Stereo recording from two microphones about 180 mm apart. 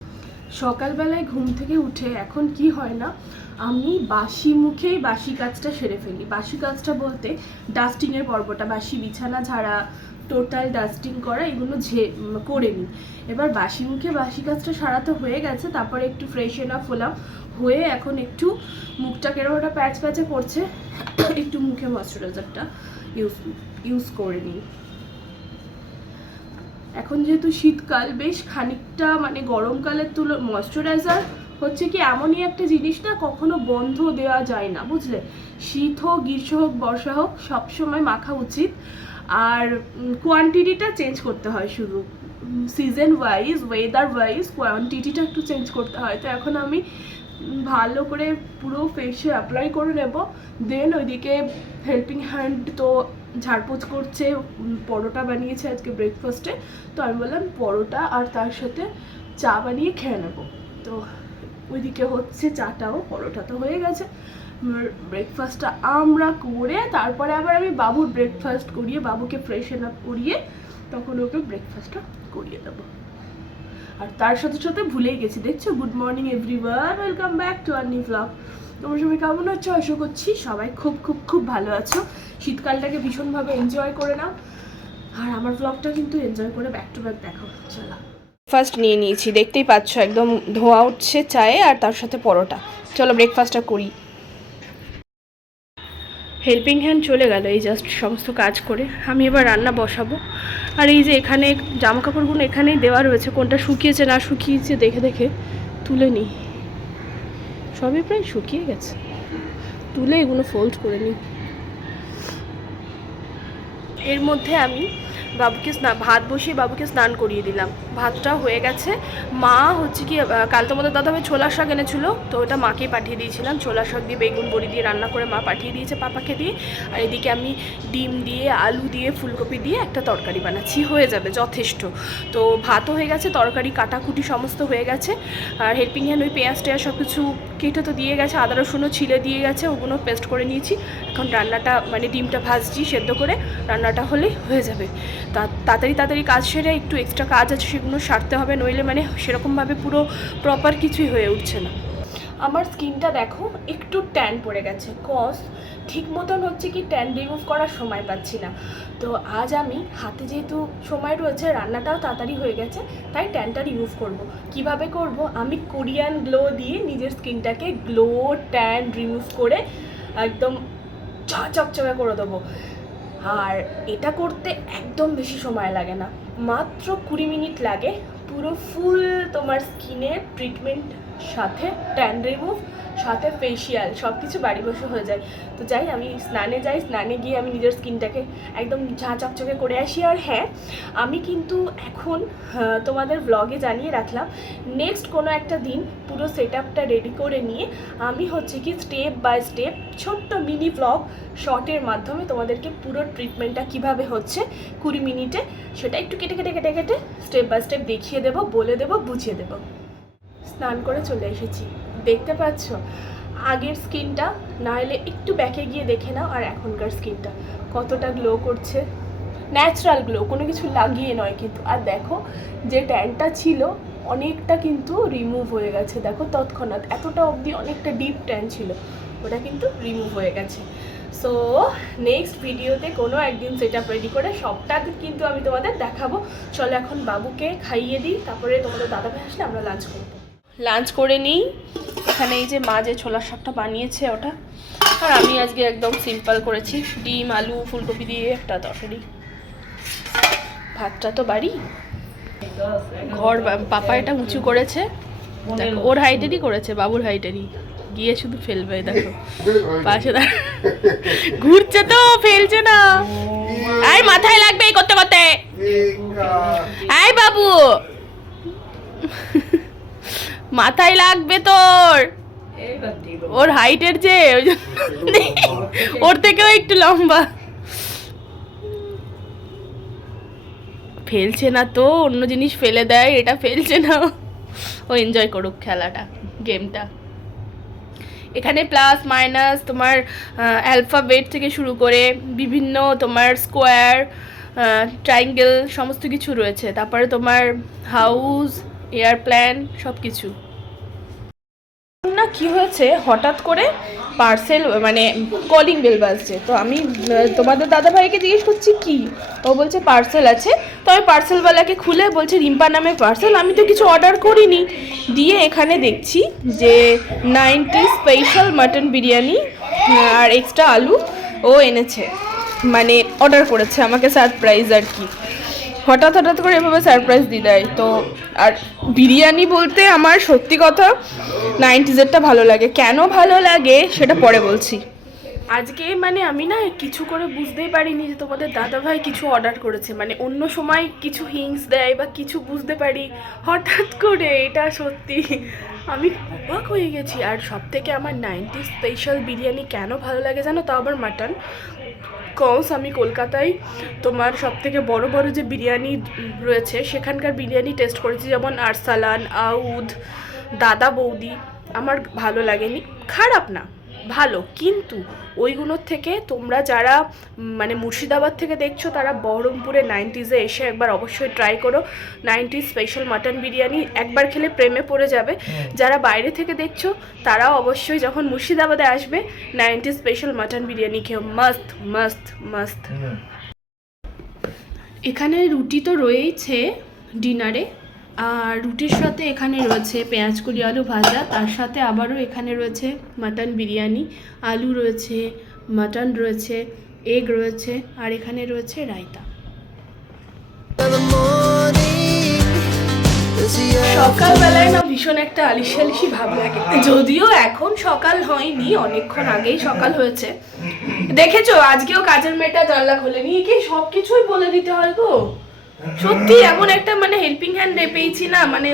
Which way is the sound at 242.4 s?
Centre (ahead or behind).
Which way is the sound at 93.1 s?
Centre (ahead or behind).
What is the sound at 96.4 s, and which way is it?
A woman's voice, 10° right (ahead or behind).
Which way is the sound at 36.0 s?
10° right (ahead or behind).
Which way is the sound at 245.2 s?
10° right (ahead or behind).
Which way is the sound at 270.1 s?
Centre (ahead or behind).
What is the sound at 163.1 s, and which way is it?
A woman's voice, centre (ahead or behind).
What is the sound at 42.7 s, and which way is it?
A woman's voice, 10° right (ahead or behind).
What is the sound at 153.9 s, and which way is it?
A woman's voice, 5° right (ahead or behind).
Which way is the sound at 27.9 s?
10° right (ahead or behind).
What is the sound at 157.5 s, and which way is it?
A woman's voice, 5° right (ahead or behind).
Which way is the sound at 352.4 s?
5° right (ahead or behind).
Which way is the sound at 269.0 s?
Centre (ahead or behind).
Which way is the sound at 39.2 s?
5° right (ahead or behind).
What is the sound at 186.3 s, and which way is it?
Speech, 5° right (ahead or behind).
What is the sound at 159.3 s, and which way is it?
A woman's voice, centre (ahead or behind).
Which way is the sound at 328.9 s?
5° right (ahead or behind).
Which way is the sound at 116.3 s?
5° right (ahead or behind).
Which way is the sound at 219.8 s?
5° left (ahead or behind).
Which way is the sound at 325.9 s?
Centre (ahead or behind).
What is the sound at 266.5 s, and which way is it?
A woman's voice, centre (ahead or behind).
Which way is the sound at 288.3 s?
Centre (ahead or behind).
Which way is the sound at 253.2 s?
Centre (ahead or behind).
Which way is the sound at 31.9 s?
5° right (ahead or behind).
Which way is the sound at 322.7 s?
10° right (ahead or behind).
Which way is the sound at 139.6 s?
Centre (ahead or behind).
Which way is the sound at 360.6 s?
Centre (ahead or behind).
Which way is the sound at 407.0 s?
Centre (ahead or behind).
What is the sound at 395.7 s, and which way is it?
A woman's voice, centre (ahead or behind).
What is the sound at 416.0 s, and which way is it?
A woman's voice, centre (ahead or behind).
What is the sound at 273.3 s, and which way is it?
A woman's voice, centre (ahead or behind).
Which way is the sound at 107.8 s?
Centre (ahead or behind).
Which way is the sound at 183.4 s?
Centre (ahead or behind).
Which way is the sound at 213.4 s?
Centre (ahead or behind).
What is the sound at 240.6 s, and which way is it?
A woman's voice, centre (ahead or behind).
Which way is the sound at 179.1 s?
5° right (ahead or behind).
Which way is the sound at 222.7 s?
10° right (ahead or behind).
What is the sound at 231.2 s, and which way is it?
A woman's voice, centre (ahead or behind).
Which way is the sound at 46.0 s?
5° right (ahead or behind).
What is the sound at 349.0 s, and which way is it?
A woman's voice, centre (ahead or behind).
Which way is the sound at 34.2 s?
5° right (ahead or behind).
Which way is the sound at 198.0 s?
5° right (ahead or behind).